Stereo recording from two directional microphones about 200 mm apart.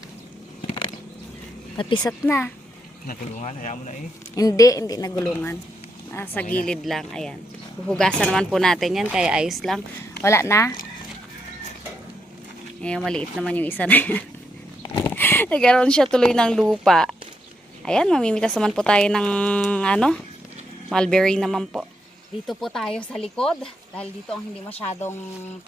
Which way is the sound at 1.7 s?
20° left (ahead or behind).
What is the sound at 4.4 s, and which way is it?
A woman's voice, 15° left (ahead or behind).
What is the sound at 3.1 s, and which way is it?
Speech, 40° left (ahead or behind).